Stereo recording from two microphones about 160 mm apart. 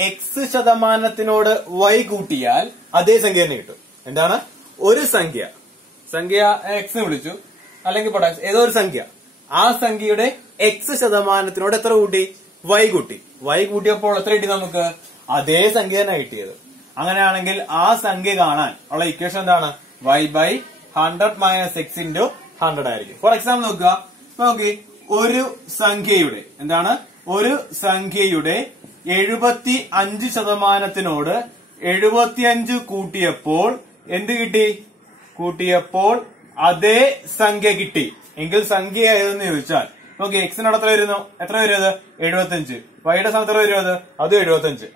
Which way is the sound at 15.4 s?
25° right (ahead or behind).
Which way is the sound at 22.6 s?
20° right (ahead or behind).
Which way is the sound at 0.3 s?
15° right (ahead or behind).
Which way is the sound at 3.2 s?
25° right (ahead or behind).